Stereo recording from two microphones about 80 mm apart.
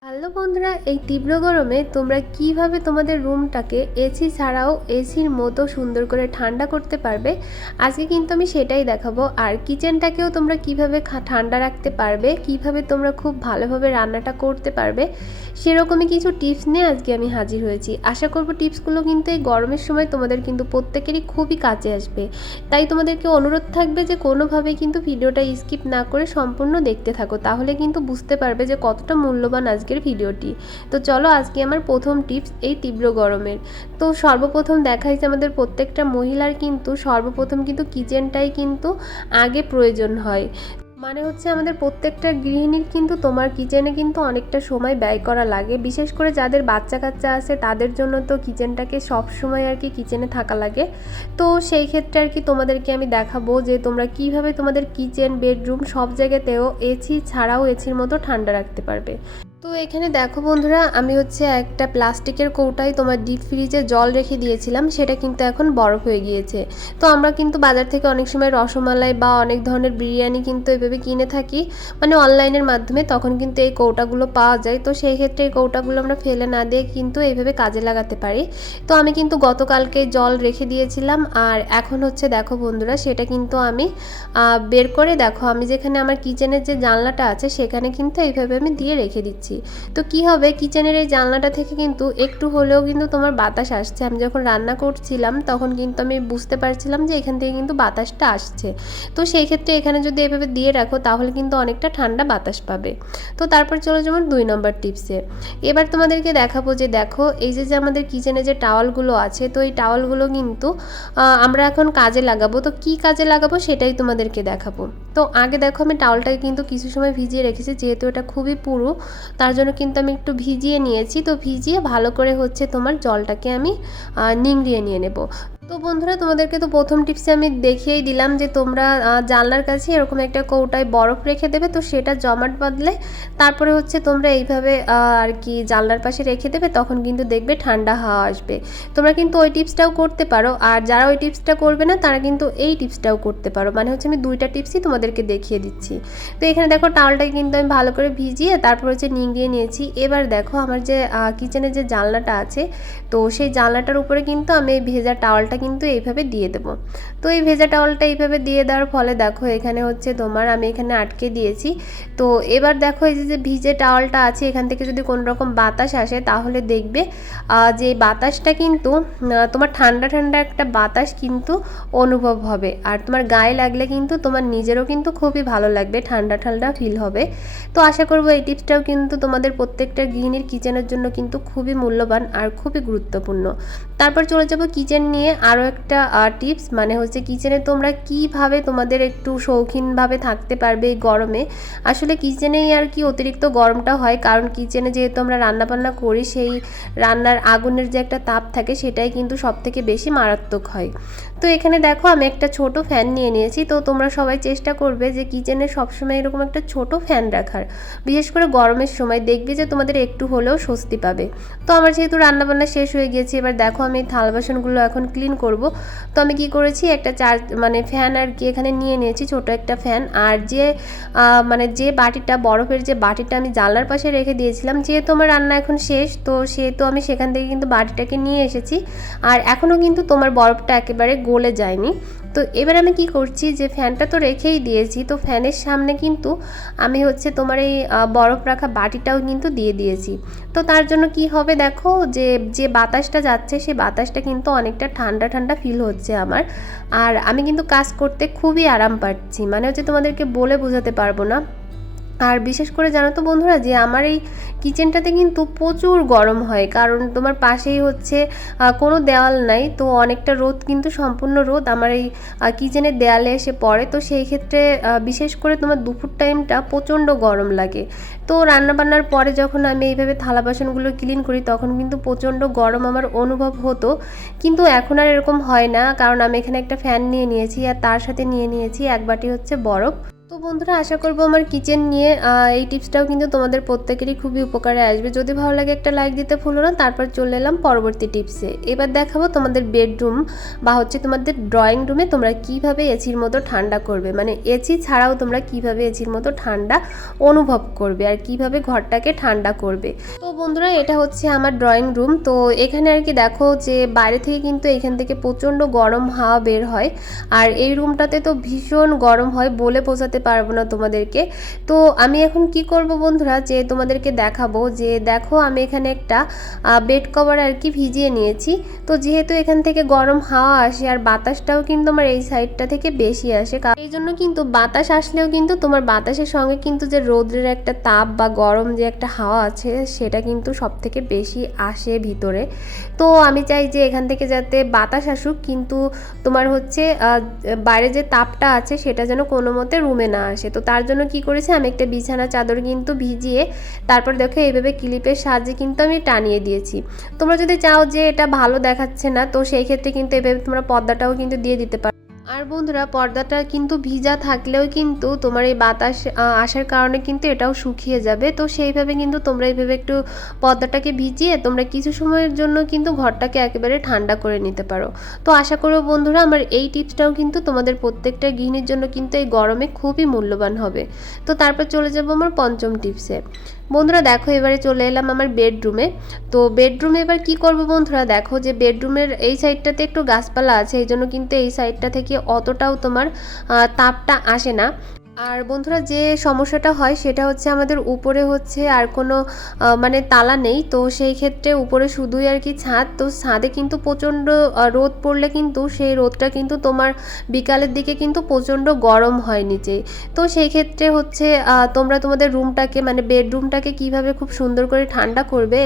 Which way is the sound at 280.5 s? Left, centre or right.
Left.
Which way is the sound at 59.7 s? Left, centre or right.
Left.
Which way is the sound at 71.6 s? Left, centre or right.
Left.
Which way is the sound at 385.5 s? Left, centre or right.
Left.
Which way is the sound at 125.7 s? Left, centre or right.
Left.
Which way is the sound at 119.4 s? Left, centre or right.
Left.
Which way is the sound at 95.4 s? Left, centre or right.
Left.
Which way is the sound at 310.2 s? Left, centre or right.
Left.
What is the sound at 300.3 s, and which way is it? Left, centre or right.
A child's voice, left.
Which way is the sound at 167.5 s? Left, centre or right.
Left.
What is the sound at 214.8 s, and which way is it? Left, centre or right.
A woman's voice, left.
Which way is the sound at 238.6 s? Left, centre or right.
Left.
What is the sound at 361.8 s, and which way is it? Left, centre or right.
A woman's voice, left.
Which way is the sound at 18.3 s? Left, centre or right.
Left.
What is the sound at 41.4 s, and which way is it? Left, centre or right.
A woman's voice, left.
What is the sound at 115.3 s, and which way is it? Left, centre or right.
A woman's voice, left.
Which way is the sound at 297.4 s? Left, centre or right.
Left.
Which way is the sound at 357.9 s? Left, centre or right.
Left.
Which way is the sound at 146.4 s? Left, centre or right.
Left.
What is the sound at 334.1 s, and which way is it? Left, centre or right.
A woman's voice, left.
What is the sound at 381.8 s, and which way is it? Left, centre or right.
A woman's voice, left.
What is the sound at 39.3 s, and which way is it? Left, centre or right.
A woman's voice, left.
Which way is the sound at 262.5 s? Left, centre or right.
Left.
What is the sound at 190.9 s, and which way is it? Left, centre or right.
A woman's voice, left.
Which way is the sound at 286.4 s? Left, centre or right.
Left.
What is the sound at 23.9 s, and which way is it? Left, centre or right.
A woman's voice, left.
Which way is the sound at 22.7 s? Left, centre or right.
Left.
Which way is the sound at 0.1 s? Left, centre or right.
Left.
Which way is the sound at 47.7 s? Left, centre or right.
Left.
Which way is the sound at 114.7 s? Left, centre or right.
Left.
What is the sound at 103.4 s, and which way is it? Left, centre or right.
A woman's voice, left.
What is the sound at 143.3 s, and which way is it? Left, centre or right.
A woman's voice, left.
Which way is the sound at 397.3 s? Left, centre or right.
Left.